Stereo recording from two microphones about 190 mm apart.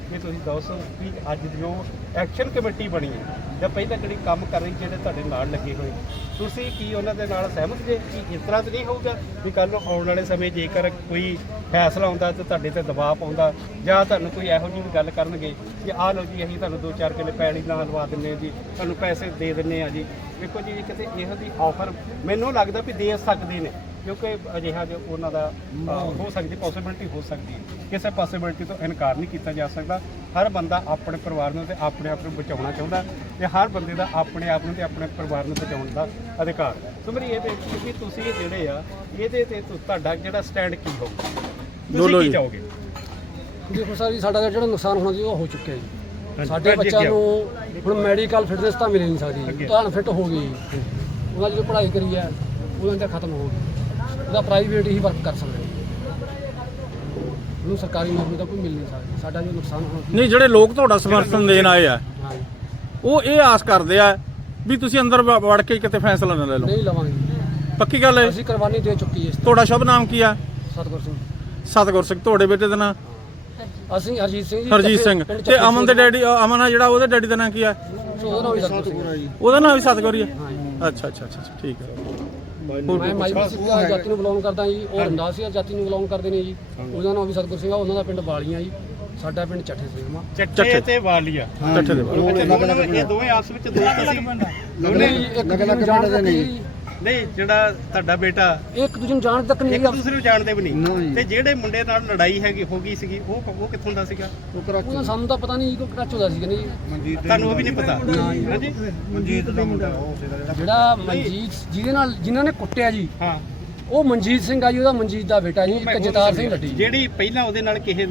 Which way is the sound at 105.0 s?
5° left (ahead or behind).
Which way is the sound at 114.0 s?
5° right (ahead or behind).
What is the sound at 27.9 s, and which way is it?
Speech, 10° left (ahead or behind).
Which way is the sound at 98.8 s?
5° right (ahead or behind).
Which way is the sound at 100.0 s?
50° left (ahead or behind).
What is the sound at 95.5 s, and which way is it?
A man's voice, 50° left (ahead or behind).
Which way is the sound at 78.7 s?
55° left (ahead or behind).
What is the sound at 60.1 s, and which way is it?
Speech, 10° right (ahead or behind).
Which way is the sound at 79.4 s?
10° right (ahead or behind).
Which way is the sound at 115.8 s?
60° left (ahead or behind).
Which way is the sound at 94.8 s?
50° left (ahead or behind).